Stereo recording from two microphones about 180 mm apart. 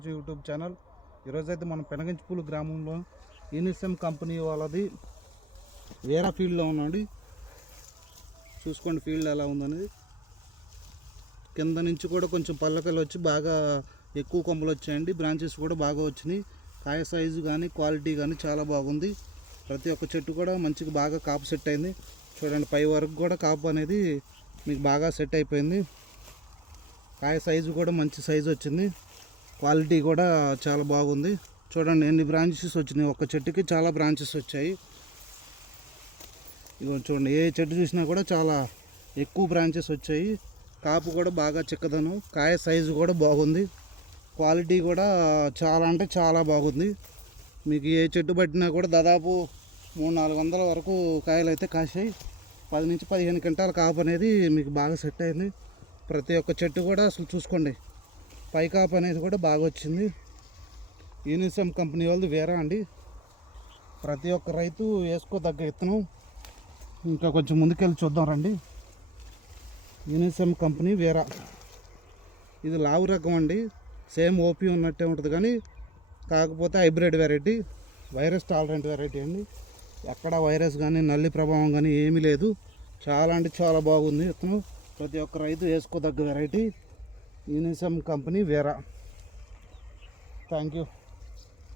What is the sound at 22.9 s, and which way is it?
Speech, 70° right (ahead or behind).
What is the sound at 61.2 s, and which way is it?
Speech, 70° right (ahead or behind).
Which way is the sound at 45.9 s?
55° right (ahead or behind).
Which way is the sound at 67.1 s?
55° right (ahead or behind).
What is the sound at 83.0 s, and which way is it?
Speech, 70° right (ahead or behind).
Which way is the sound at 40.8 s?
70° right (ahead or behind).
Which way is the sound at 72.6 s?
70° right (ahead or behind).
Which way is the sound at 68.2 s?
30° right (ahead or behind).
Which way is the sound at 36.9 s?
55° right (ahead or behind).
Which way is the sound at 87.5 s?
25° right (ahead or behind).